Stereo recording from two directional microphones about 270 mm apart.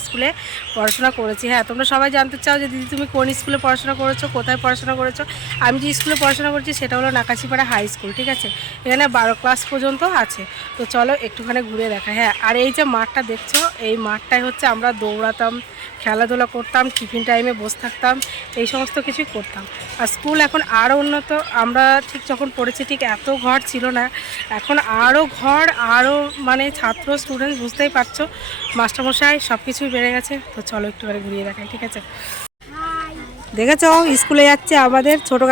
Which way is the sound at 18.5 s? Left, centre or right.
Centre.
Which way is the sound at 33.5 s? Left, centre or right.
Centre.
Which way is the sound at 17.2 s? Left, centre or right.
Centre.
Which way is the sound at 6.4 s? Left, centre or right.
Centre.